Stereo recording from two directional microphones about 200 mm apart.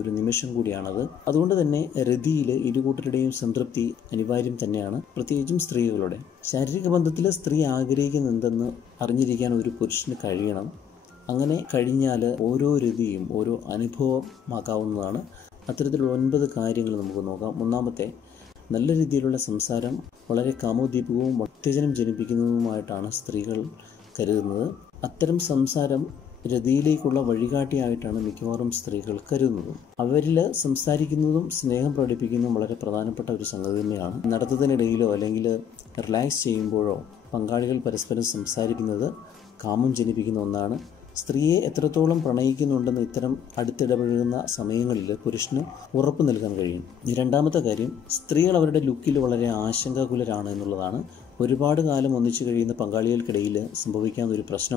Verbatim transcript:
ഒരു നിമിഷം കൂടിയാണത്. അതുകൊണ്ട് തന്നെ രതിയിൽ ഇരുകൂട്ടരുടെയും സംതൃപ്തി അനിവാര്യം തന്നെയാണ്, പ്രത്യേകിച്ചും സ്ത്രീകളുടെ. ശാരീരിക ബന്ധത്തിൽ സ്ത്രീ ആഗ്രഹിക്കുന്നെന്തെന്ന് അറിഞ്ഞിരിക്കാൻ ഒരു പുരുഷന് കഴിയണം. അങ്ങനെ കഴിഞ്ഞാൽ ഓരോ രതിയും ഓരോ അനുഭവമാക്കാവുന്നതാണ്. അത്തരത്തിലുള്ള ഒൻപത് കാര്യങ്ങൾ നമുക്ക് നോക്കാം. ഒന്നാമത്തെ, നല്ല രീതിയിലുള്ള സംസാരം വളരെ കാമോദ്ദീപകവും ഉത്തേജനം ജനിപ്പിക്കുന്നതുമായിട്ടാണ് സ്ത്രീകൾ കരുതുന്നത്. അത്തരം സംസാരം രതിയിലേക്കുള്ള വഴികാട്ടിയായിട്ടാണ് മിക്കവാറും സ്ത്രീകൾ കരുതുന്നത്. അവരിൽ സംസാരിക്കുന്നതും സ്നേഹം പ്രകടിപ്പിക്കുന്നതും വളരെ പ്രധാനപ്പെട്ട ഒരു സംഗതി തന്നെയാണ്. നടത്തത്തിനിടയിലോ അല്ലെങ്കിൽ റിലാക്സ് ചെയ്യുമ്പോഴോ പങ്കാളികൾ പരസ്പരം സംസാരിക്കുന്നത് കാമം ജനിപ്പിക്കുന്ന ഒന്നാണ്. സ്ത്രീയെ എത്രത്തോളം പ്രണയിക്കുന്നുണ്ടെന്ന് ഇത്തരം അടുത്തിടപഴകുന്ന സമയങ്ങളിൽ പുരുഷന് ഉറപ്പ് നൽകാൻ കഴിയും. രണ്ടാമത്തെ കാര്യം, സ്ത്രീകൾ അവരുടെ ലുക്കിൽ വളരെ ആശങ്കാകുലരാണ് എന്നുള്ളതാണ്. ഒരുപാട് കാലം ഒന്നിച്ചു കഴിയുന്ന പങ്കാളികൾക്കിടയിൽ സംഭവിക്കാവുന്ന ഒരു പ്രശ്നം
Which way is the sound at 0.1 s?
15° left (ahead or behind).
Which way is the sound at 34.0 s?
15° left (ahead or behind).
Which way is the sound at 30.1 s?
10° left (ahead or behind).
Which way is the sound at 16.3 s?
10° left (ahead or behind).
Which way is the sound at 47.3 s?
10° left (ahead or behind).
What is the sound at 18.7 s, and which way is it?
Speech, 15° left (ahead or behind).